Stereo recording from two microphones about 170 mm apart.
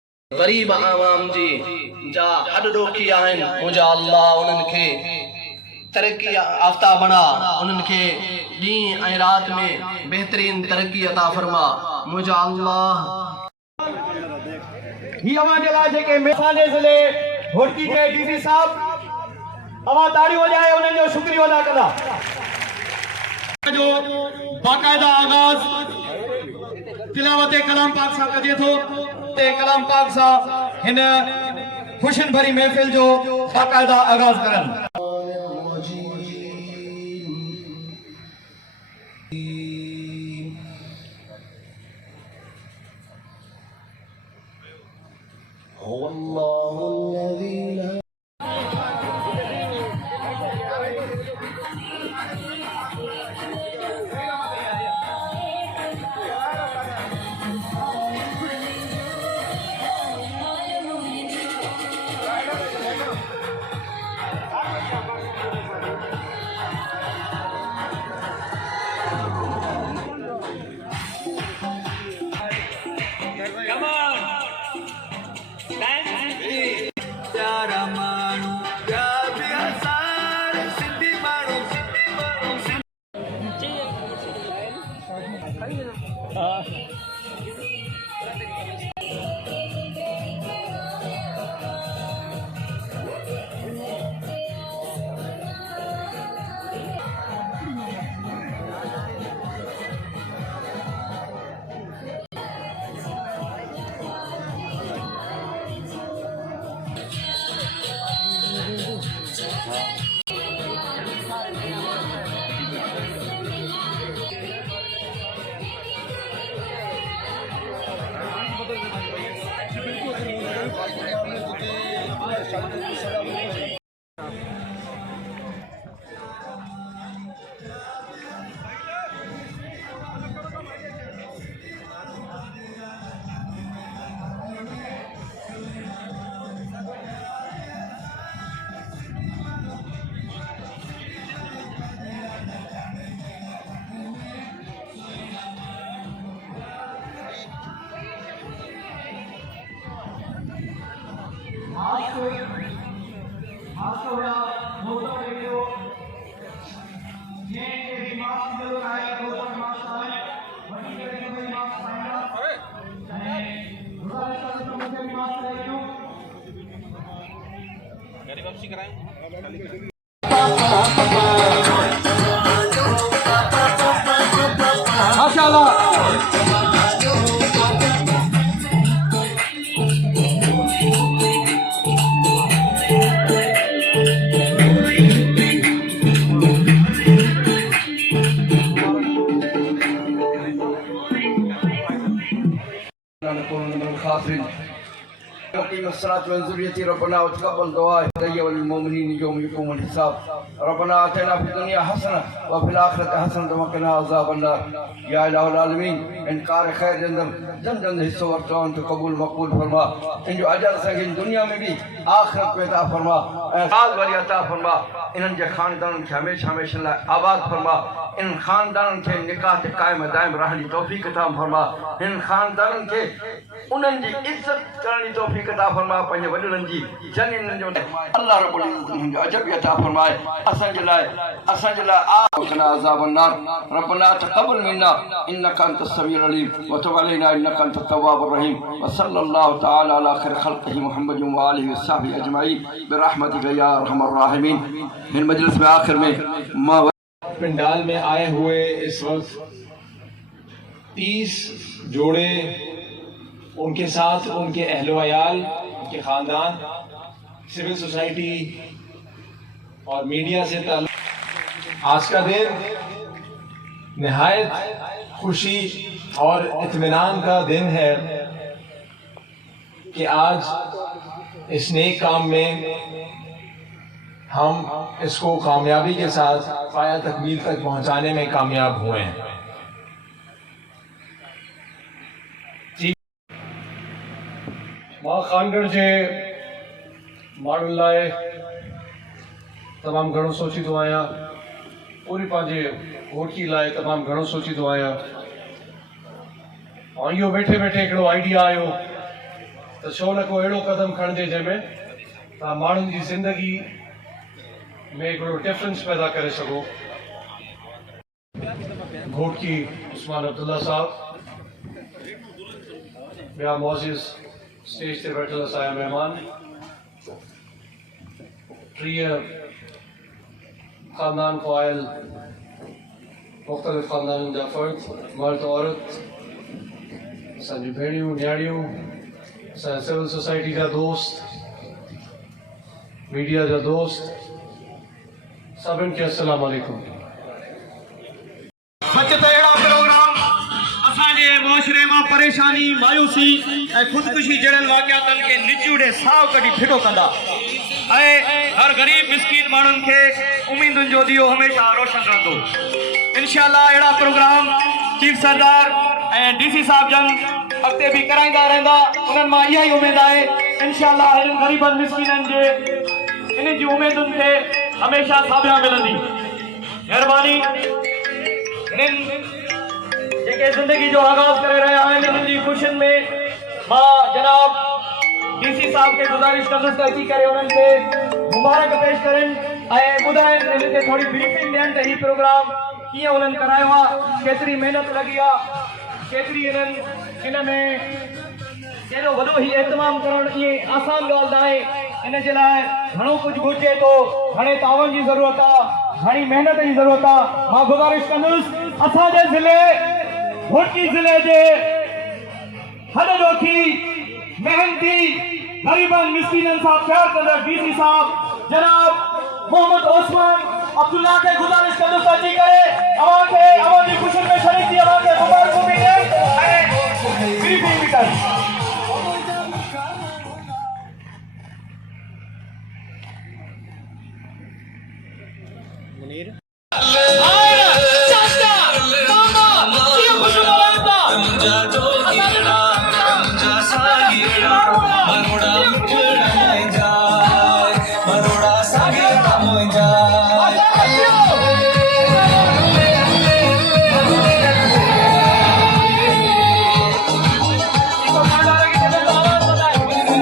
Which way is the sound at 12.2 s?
5° right (ahead or behind).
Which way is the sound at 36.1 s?
50° right (ahead or behind).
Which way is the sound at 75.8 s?
55° left (ahead or behind).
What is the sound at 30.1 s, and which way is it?
A man's voice, 75° left (ahead or behind).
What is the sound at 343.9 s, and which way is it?
A man's voice, 90° left.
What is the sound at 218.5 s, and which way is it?
A man's voice, 15° left (ahead or behind).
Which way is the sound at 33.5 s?
55° left (ahead or behind).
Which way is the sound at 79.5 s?
15° left (ahead or behind).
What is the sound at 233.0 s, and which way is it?
A man's voice, 65° left (ahead or behind).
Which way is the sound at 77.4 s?
Centre (ahead or behind).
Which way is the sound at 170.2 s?
20° left (ahead or behind).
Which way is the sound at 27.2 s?
45° left (ahead or behind).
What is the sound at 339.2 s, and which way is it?
Music, 50° left (ahead or behind).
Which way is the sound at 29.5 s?
30° left (ahead or behind).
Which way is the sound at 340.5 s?
90° left.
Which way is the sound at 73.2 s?
65° left (ahead or behind).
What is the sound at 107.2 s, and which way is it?
Music, 90° left.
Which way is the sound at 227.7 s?
55° left (ahead or behind).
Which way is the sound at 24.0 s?
45° left (ahead or behind).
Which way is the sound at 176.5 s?
45° left (ahead or behind).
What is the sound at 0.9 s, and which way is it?
A man's voice, 90° left.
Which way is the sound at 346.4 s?
90° left.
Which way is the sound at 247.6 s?
5° left (ahead or behind).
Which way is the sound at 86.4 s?
35° right (ahead or behind).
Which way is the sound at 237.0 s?
60° left (ahead or behind).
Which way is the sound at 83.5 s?
50° left (ahead or behind).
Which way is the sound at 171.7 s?
10° left (ahead or behind).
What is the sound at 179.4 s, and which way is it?
Music, 55° left (ahead or behind).